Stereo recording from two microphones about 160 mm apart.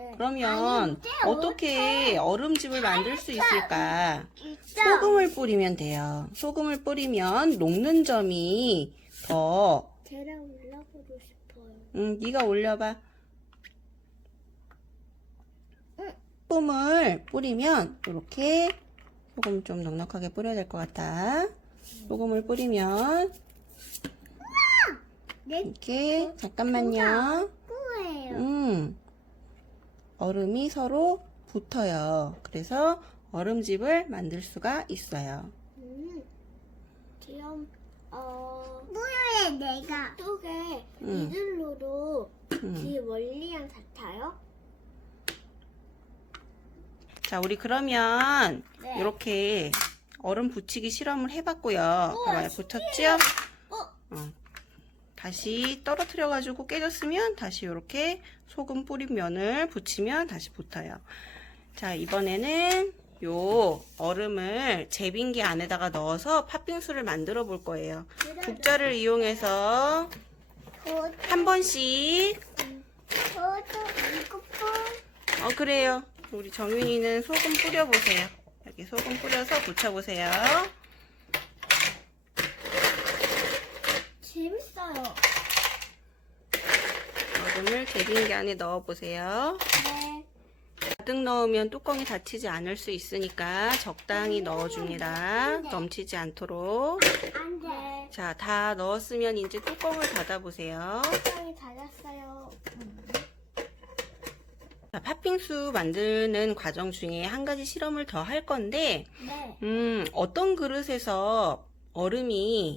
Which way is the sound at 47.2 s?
Centre (ahead or behind).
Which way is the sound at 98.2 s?
5° left (ahead or behind).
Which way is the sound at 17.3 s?
25° right (ahead or behind).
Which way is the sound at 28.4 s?
30° right (ahead or behind).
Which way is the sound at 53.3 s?
10° right (ahead or behind).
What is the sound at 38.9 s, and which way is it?
A child's voice, 20° left (ahead or behind).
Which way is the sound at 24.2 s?
20° left (ahead or behind).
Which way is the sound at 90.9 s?
5° left (ahead or behind).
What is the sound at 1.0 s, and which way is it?
Speech, 25° left (ahead or behind).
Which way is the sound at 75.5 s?
10° right (ahead or behind).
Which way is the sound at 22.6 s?
35° right (ahead or behind).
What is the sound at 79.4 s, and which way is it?
Speech, centre (ahead or behind).